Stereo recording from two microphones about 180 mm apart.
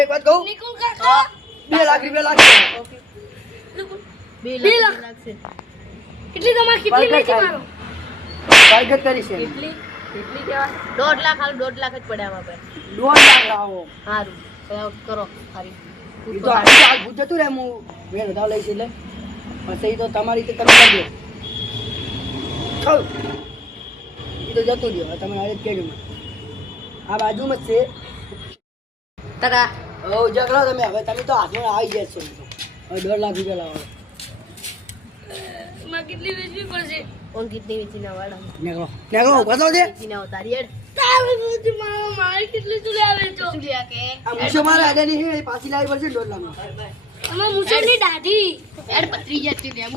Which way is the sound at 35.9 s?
5° right (ahead or behind).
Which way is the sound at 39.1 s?
55° right (ahead or behind).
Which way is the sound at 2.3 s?
Centre (ahead or behind).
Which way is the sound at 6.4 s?
40° right (ahead or behind).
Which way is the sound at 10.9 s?
5° right (ahead or behind).